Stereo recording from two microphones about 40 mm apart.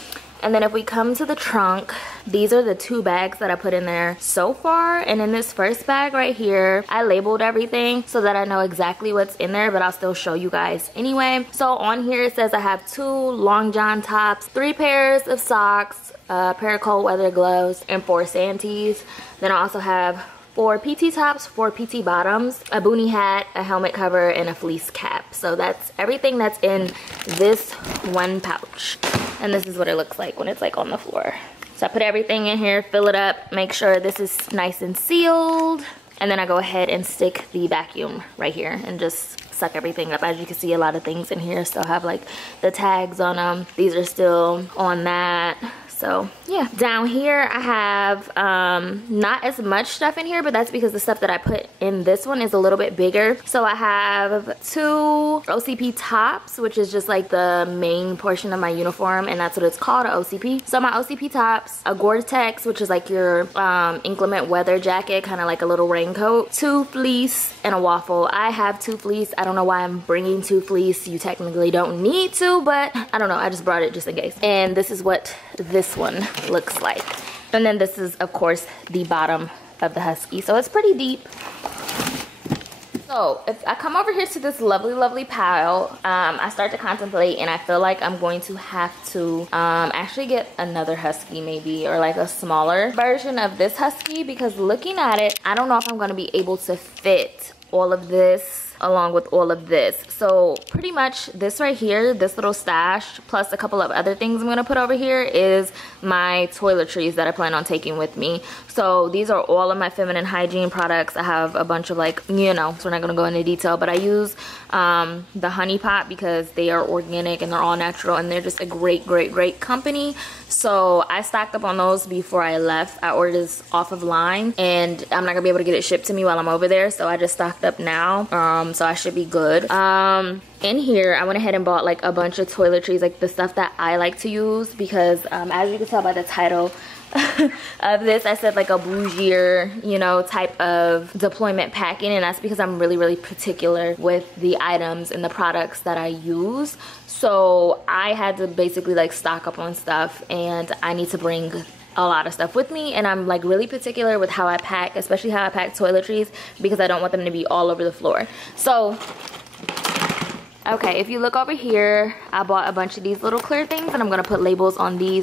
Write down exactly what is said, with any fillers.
And then if we come to the trunk, these are the two bags that I put in there so far. And in this first bag right here, I labeled everything so that I know exactly what's in there, but I'll still show you guys anyway. So on here it says I have two long john tops, three pairs of socks, a pair of cold weather gloves, and four Santees. Then I also have four P T tops, four P T bottoms, a boonie hat, a helmet cover, and a fleece cap. So that's everything that's in this one pouch. And this is what it looks like when it's like on the floor. So I put everything in here, fill it up, make sure this is nice and sealed. And then I go ahead and stick the vacuum right here and just suck everything up. As you can see, a lot of things in here still have like the tags on them. These are still on that. So yeah, down here I have um, not as much stuff in here, but that's because the stuff that I put in this one is a little bit bigger. So I have two O C P tops, which is just like the main portion of my uniform, and that's what it's called, an O C P. So my O C P tops, a Gore-Tex, which is like your um, inclement weather jacket, kind of like a little raincoat, two fleece, and a waffle. I have two fleece. I don't know why I'm bringing two fleece. You technically don't need to, but I don't know. I just brought it just in case. And this is what this one looks like. And then this is of course the bottom of the Husky, so it's pretty deep. So if I come over here to this lovely lovely pile, um, I start to contemplate, and I feel like I'm going to have to um, actually get another Husky maybe, or like a smaller version of this Husky, because looking at it, I don't know if I'm going to be able to fit all of this along with all of this. So pretty much this right here, this little stash, plus a couple of other things I'm gonna put over here, is my toiletries that I plan on taking with me. So these are all of my feminine hygiene products. I have a bunch of like, you know, so we're not gonna go into detail, but I use um, the Honey Pot because they are organic and they're all natural, and they're just a great, great, great company. So I stocked up on those before I left. I ordered this off of line, and I'm not gonna be able to get it shipped to me while I'm over there, so I just stocked up now. Um, so I should be good. Um, in here, I went ahead and bought like a bunch of toiletries, like the stuff that I like to use, because um, as you can tell by the title of this, I said like a bougier, you know, type of deployment packing, and that's because I'm really, really particular with the items and the products that I use. So I had to basically like stock up on stuff, and I need to bring a lot of stuff with me, and I'm like really particular with how I pack, especially how I pack toiletries, because I don't want them to be all over the floor. So okay, if you look over here, I bought a bunch of these little clear things, and I'm gonna put labels on these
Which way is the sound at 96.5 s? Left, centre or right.
Centre.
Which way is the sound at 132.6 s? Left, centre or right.
Centre.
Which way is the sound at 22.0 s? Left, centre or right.
Centre.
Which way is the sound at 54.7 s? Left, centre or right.
Centre.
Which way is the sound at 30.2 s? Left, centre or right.
Centre.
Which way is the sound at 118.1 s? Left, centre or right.
Centre.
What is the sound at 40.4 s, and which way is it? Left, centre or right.
A woman's voice, centre.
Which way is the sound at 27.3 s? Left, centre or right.
Centre.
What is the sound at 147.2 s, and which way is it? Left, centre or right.
Speech, centre.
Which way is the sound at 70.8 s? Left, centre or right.
Centre.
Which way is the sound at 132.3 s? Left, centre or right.
Centre.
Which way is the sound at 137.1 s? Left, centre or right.
Centre.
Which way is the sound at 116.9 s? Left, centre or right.
Centre.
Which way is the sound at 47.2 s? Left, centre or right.
Centre.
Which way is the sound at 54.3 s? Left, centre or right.
Centre.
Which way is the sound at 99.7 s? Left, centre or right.
Centre.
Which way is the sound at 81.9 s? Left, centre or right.
Centre.